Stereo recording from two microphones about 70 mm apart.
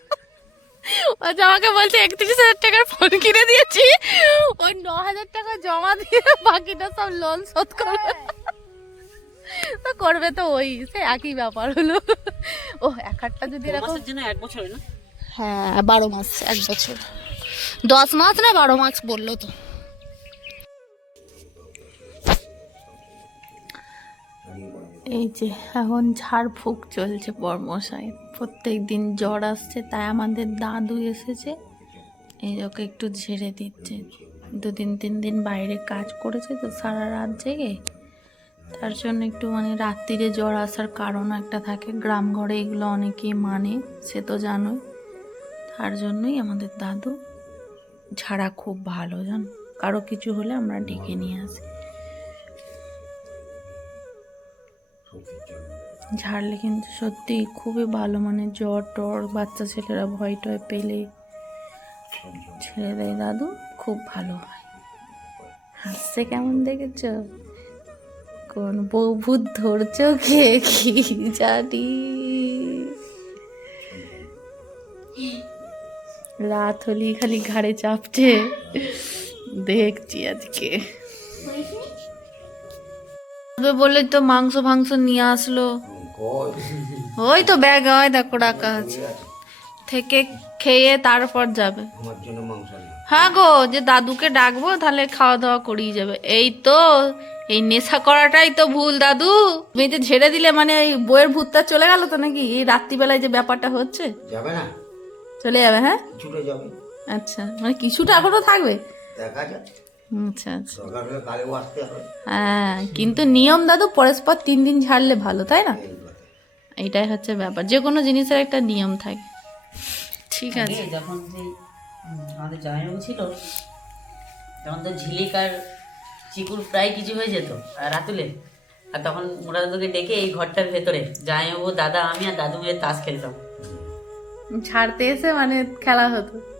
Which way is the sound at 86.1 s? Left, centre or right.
Centre.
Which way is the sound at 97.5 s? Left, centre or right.
Centre.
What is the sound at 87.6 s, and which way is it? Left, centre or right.
Speech, right.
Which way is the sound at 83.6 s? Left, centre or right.
Left.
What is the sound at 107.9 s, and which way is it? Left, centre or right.
A woman's voice, left.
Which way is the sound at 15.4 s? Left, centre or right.
Right.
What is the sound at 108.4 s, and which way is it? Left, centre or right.
Speech, left.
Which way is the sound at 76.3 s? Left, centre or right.
Right.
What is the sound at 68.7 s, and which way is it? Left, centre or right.
A woman's voice, right.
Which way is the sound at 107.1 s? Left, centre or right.
Left.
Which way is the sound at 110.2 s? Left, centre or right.
Centre.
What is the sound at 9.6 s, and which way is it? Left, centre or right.
Speech, centre.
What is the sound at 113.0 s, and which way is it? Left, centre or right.
A woman's voice, centre.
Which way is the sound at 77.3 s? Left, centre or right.
Centre.